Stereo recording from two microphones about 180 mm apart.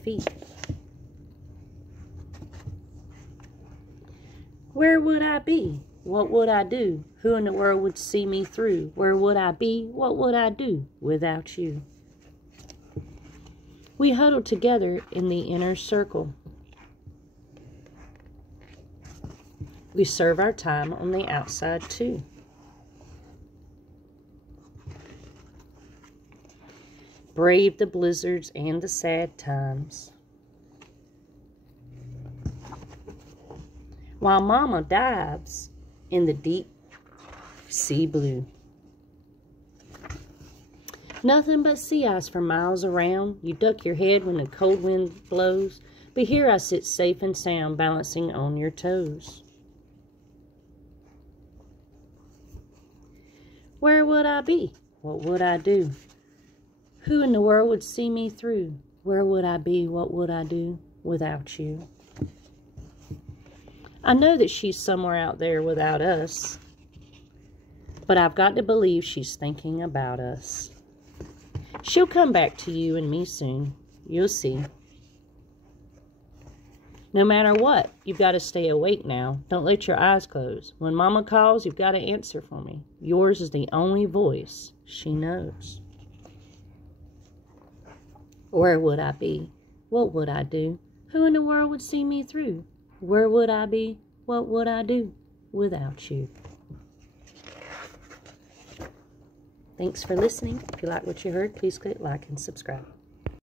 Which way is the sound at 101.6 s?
20° left (ahead or behind).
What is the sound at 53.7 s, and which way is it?
Speech, 30° left (ahead or behind).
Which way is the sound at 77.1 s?
30° left (ahead or behind).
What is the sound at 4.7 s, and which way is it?
Speech, 15° left (ahead or behind).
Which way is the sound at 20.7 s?
25° left (ahead or behind).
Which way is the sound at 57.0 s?
30° left (ahead or behind).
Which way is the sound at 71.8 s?
30° left (ahead or behind).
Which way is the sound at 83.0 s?
35° left (ahead or behind).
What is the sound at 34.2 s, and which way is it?
Speech, 20° left (ahead or behind).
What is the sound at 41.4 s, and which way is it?
Speech, 30° left (ahead or behind).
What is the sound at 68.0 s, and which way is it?
Speech, 30° left (ahead or behind).